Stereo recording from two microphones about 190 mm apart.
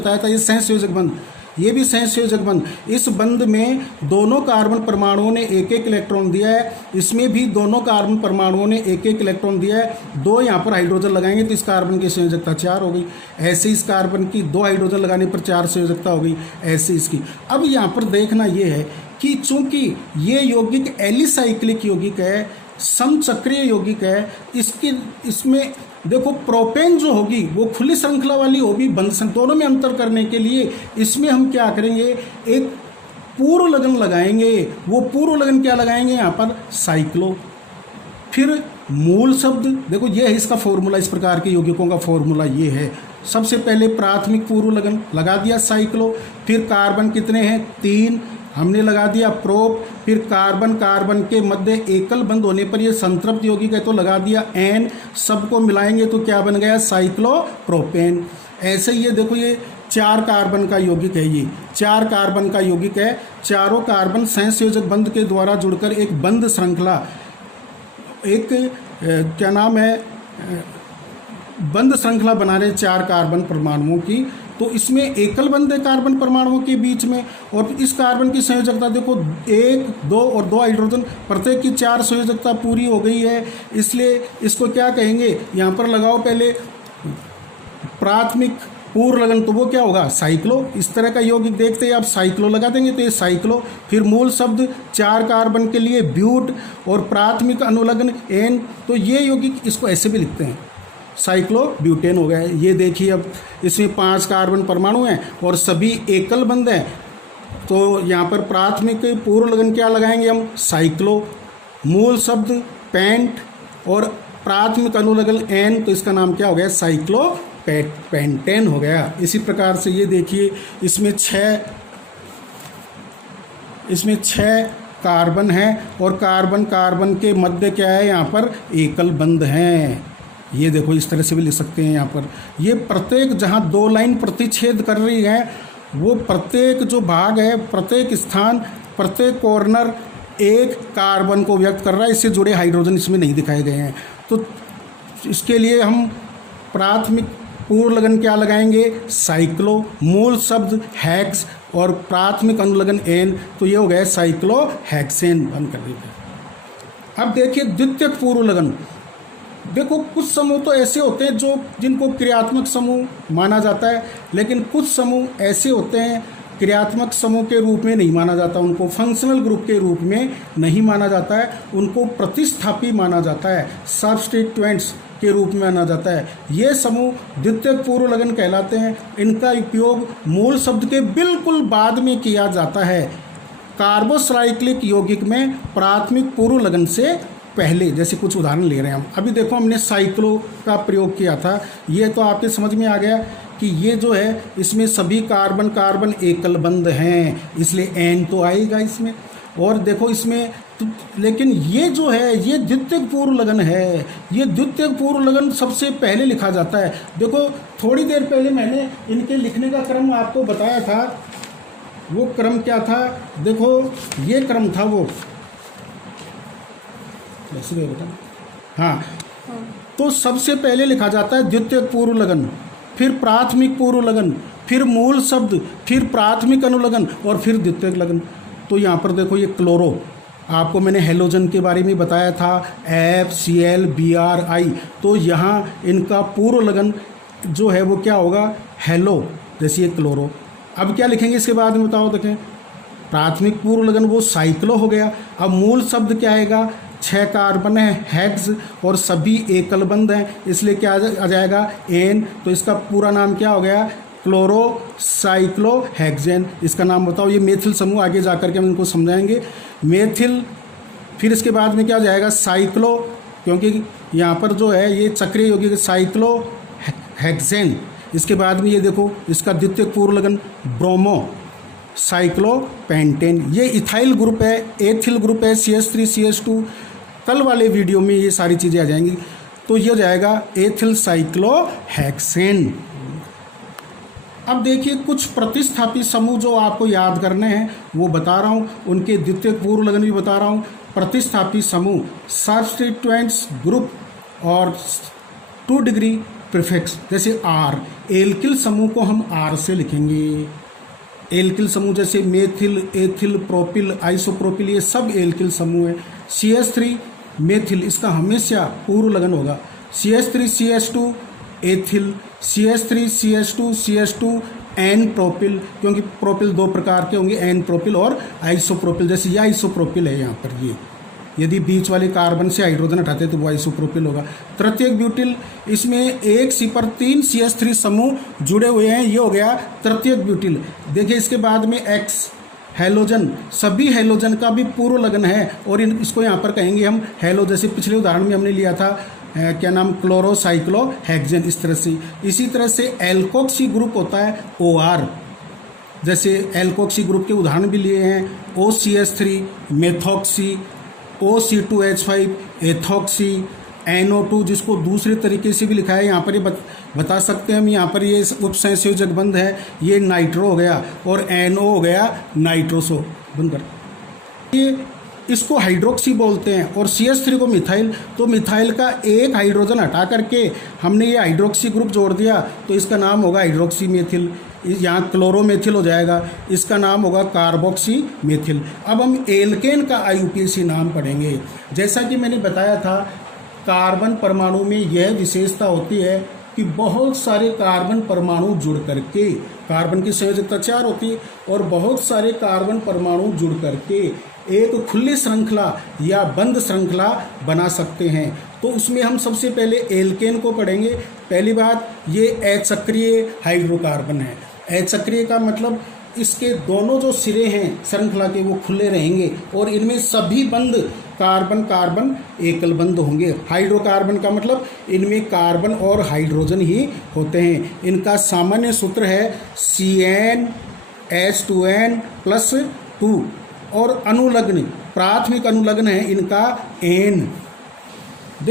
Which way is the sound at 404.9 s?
55° left (ahead or behind).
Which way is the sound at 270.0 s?
60° left (ahead or behind).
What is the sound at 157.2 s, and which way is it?
Speech, 60° left (ahead or behind).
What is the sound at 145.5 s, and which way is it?
Speech, 65° left (ahead or behind).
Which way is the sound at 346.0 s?
65° left (ahead or behind).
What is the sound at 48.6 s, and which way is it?
Speech, 65° left (ahead or behind).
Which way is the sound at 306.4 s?
65° left (ahead or behind).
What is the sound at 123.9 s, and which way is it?
Speech, 45° left (ahead or behind).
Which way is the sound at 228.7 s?
65° left (ahead or behind).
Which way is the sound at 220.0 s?
60° left (ahead or behind).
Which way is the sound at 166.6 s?
60° left (ahead or behind).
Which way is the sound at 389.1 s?
65° left (ahead or behind).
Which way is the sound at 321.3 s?
65° left (ahead or behind).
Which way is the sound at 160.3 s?
60° left (ahead or behind).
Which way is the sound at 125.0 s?
60° left (ahead or behind).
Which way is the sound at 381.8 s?
60° left (ahead or behind).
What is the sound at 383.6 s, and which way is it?
A man's voice, 65° left (ahead or behind).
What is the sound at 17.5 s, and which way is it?
Speech, 60° left (ahead or behind).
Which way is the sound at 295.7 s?
65° left (ahead or behind).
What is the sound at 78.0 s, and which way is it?
A man's voice, 60° left (ahead or behind).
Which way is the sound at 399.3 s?
60° left (ahead or behind).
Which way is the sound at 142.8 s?
60° left (ahead or behind).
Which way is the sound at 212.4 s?
60° left (ahead or behind).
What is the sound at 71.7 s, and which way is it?
A man's voice, 60° left (ahead or behind).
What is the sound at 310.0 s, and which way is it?
A man's voice, 65° left (ahead or behind).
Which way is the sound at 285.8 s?
65° left (ahead or behind).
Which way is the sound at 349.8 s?
50° left (ahead or behind).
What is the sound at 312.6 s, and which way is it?
A man's voice, 65° left (ahead or behind).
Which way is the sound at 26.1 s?
60° left (ahead or behind).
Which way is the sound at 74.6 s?
60° left (ahead or behind).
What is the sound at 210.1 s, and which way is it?
Speech, 60° left (ahead or behind).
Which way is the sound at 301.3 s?
65° left (ahead or behind).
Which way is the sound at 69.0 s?
60° left (ahead or behind).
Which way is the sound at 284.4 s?
60° left (ahead or behind).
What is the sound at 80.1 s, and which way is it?
A man's voice, 65° left (ahead or behind).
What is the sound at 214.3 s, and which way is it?
A man's voice, 60° left (ahead or behind).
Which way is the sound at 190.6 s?
60° left (ahead or behind).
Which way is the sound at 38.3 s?
65° left (ahead or behind).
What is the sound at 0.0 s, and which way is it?
Speech, 60° left (ahead or behind).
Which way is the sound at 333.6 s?
65° left (ahead or behind).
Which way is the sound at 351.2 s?
65° left (ahead or behind).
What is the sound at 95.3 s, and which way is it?
Speech, 65° left (ahead or behind).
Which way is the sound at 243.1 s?
65° left (ahead or behind).